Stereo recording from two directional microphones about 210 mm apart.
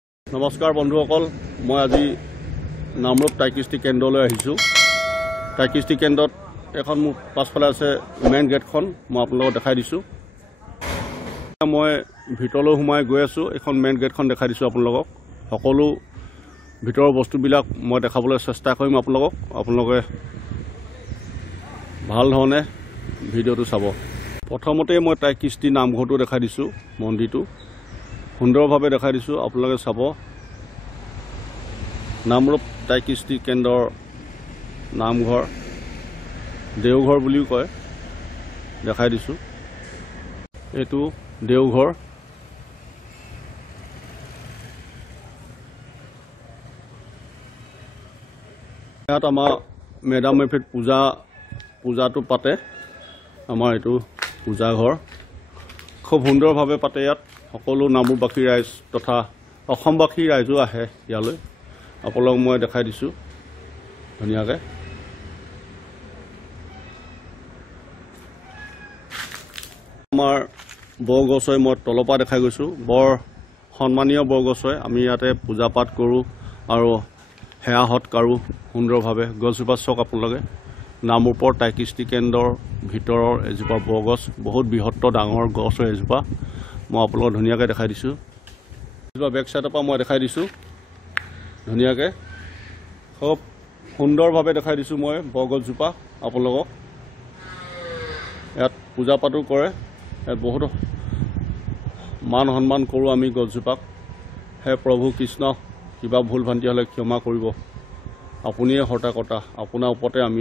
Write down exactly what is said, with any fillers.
নমস্কাৰ বন্ধুসকল, মই আজি নামৰূপ টাইকৃষ্টি কেন্দ্ৰলৈ আহিছোঁ। টাইকৃষ্টি কেন্দ্ৰত এখন মোৰ পাছফালে আছে মেইন গেটখন, মই আপোনালোকক দেখাই দিছোঁ। মই ভিতৰলৈ সোমাই গৈ আছোঁ। এখন মেইন গেটখন দেখাই দিছোঁ আপোনালোকক। সকলো ভিতৰৰ বস্তুবিলাক মই দেখাবলৈ চেষ্টা কৰিম আপোনালোকক। আপোনালোকে ভাল ধৰণে ভিডিঅ'টো চাব। প্ৰথমতে মই টাইকৃষ্টি নামঘৰটো দেখাই দিছোঁ, মন্দিৰটো সুন্দৰভাৱে দেখাই দিছোঁ, আপোনালোকে চাব। নামৰূপ টাইকৃষ্টি কেন্দ্ৰৰ নামঘৰ, দেওঘৰ বুলিও কয়, দেখাই দিছোঁ। এইটো দেওঘৰ। ইয়াত আমাৰ মেডাম মেফিত পূজা পূজাটো পাতে। আমাৰ এইটো পূজাঘৰ খুব সুন্দৰভাৱে পাতে। ইয়াত সকলো নামৰূপবাসী ৰাইজ তথা অসমবাসী ৰাইজো আহে ইয়ালৈ। আপোনালোকক মই দেখাই দিছোঁ ধুনীয়াকৈ। আমাৰ বৰগছ হয়, মই তলৰ পৰা দেখাই গৈছোঁ। বৰ সন্মানীয় বৰগছ হয়। আমি ইয়াতে পূজা পাঠ কৰোঁ আৰু সেৱা সৎকাৰো সুন্দৰভাৱে। গছজোপা চাওক আপোনালোকে। নামৰূপৰ টাইকৃষ্টি কেন্দ্ৰৰ ভিতৰৰ এজোপা বৰগছ, বহুত বৃহত্তৰ ডাঙৰ গছ হয় এজোপা। মই আপোনালোকক ধুনীয়াকৈ দেখাই দিছোঁ। এজোপা বেক চাইডৰ পৰা মই দেখাই দিছোঁ ধুনীয়াকৈ, খুব সুন্দৰভাৱে দেখাই দিছোঁ মই বৰগছজোপা আপোনালোকক। ইয়াত পূজা পাতো কৰে। ইয়াত বহুত মান সন্মান কৰোঁ আমি গছজোপাক। হে প্ৰভু কৃষ্ণ, কিবা ভুল ভ্ৰান্তি হ'লে ক্ষমা কৰিব। আপুনিয়ে হৰ্তা কৰ্তা, আপোনাৰ ওপৰতে আমি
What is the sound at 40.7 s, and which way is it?
Speech, 5° left (ahead or behind).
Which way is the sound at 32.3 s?
5° left (ahead or behind).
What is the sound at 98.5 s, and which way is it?
A man's voice, centre (ahead or behind).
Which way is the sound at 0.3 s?
5° left (ahead or behind).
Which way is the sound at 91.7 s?
5° left (ahead or behind).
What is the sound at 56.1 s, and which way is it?
Speech, 5° left (ahead or behind).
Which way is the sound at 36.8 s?
5° left (ahead or behind).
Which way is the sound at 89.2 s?
Centre (ahead or behind).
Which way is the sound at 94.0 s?
10° left (ahead or behind).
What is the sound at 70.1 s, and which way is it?
Speech, 5° left (ahead or behind).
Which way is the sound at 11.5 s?
5° left (ahead or behind).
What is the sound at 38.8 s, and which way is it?
Speech, 5° left (ahead or behind).